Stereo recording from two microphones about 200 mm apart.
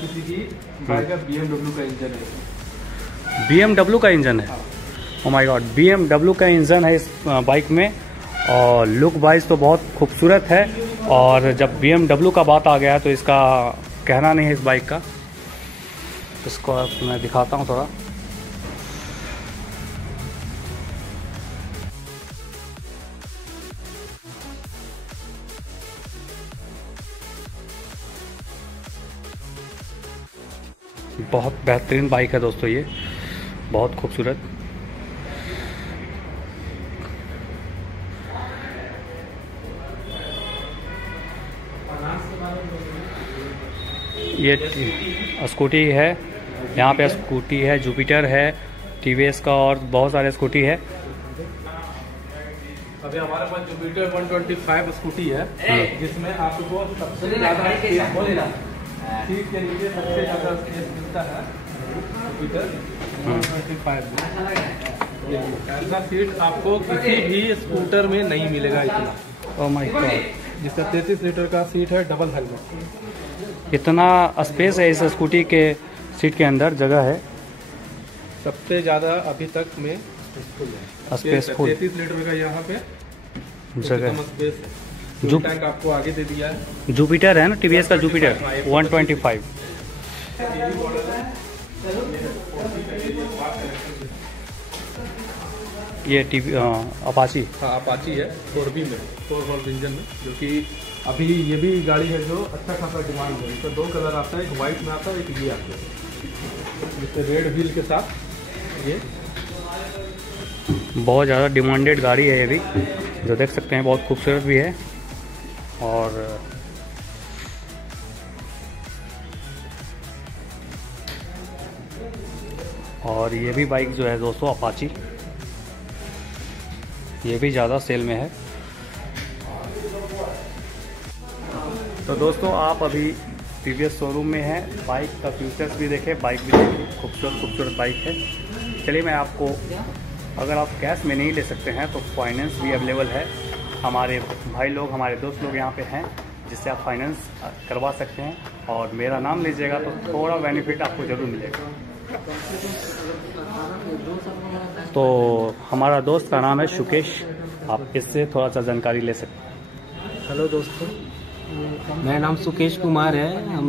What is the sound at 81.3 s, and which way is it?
Speech, centre (ahead or behind).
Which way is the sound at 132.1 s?
15° right (ahead or behind).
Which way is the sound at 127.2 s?
5° left (ahead or behind).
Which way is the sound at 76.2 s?
10° right (ahead or behind).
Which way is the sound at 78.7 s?
45° right (ahead or behind).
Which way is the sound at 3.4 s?
Centre (ahead or behind).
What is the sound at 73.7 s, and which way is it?
Speech, centre (ahead or behind).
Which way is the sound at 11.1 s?
Centre (ahead or behind).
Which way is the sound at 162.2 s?
Centre (ahead or behind).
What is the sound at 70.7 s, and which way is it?
Speech, 50° right (ahead or behind).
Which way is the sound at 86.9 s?
5° left (ahead or behind).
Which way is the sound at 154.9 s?
5° right (ahead or behind).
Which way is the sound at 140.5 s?
10° right (ahead or behind).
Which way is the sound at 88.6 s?
5° right (ahead or behind).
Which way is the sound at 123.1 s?
10° right (ahead or behind).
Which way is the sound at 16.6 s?
5° left (ahead or behind).